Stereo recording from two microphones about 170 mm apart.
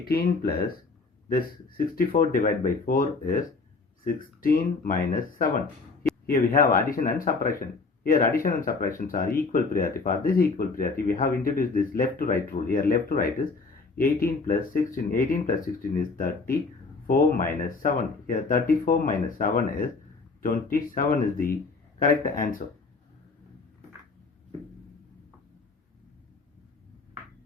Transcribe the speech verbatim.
eighteen plus this sixty-four divided by four is sixteen minus seven. Here we have addition and subtraction. Here addition and subtractions are equal priority. For this equal priority, we have introduced this left to right rule. Here left to right is eighteen plus sixteen. eighteen plus sixteen is thirty-four minus seven. Here thirty-four minus seven is twenty-seven is the correct answer.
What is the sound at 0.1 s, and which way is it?
Speech, 60° left (ahead or behind).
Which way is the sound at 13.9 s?
60° left (ahead or behind).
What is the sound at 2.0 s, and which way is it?
Speech, 55° left (ahead or behind).